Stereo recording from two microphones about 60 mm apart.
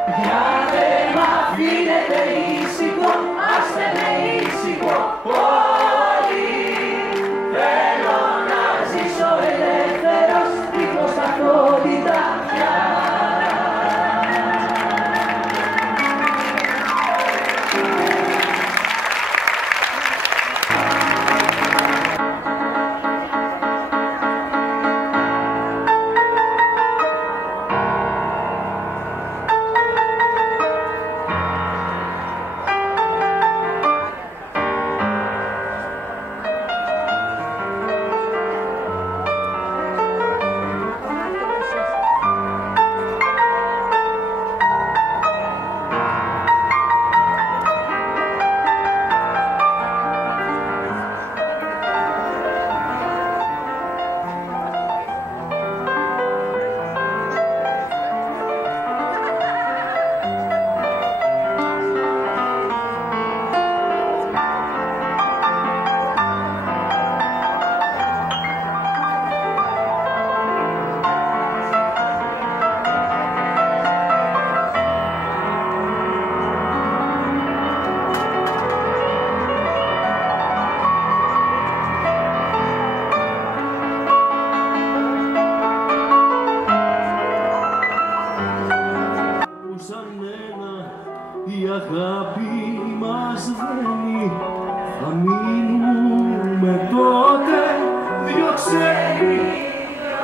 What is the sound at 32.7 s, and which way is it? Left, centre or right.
Music, right.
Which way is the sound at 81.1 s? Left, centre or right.
Left.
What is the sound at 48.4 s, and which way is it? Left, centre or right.
Music, right.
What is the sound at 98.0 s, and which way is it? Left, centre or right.
Music, left.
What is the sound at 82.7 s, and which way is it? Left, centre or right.
Music, centre.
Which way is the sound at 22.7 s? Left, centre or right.
Right.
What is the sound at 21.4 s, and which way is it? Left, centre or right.
Music, centre.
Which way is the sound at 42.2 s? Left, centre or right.
Right.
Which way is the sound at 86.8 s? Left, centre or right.
Centre.